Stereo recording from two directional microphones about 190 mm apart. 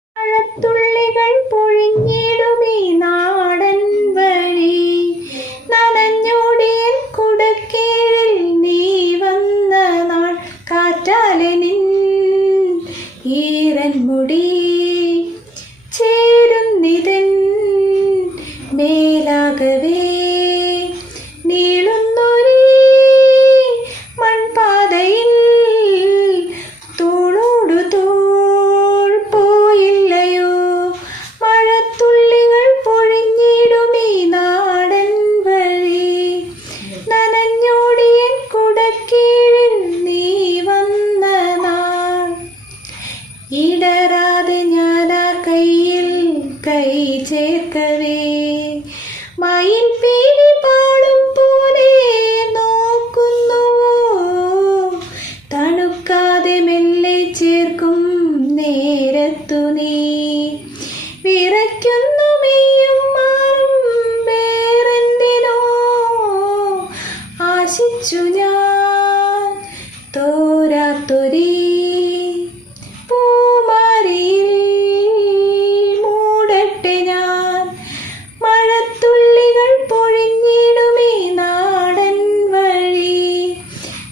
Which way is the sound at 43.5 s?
15° left (ahead or behind).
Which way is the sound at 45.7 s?
20° left (ahead or behind).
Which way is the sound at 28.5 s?
25° left (ahead or behind).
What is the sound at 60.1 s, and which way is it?
Female singing, 45° left (ahead or behind).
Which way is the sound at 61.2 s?
15° left (ahead or behind).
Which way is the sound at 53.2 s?
20° left (ahead or behind).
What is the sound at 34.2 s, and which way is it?
Music, 20° left (ahead or behind).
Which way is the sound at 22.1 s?
15° left (ahead or behind).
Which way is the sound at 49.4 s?
15° left (ahead or behind).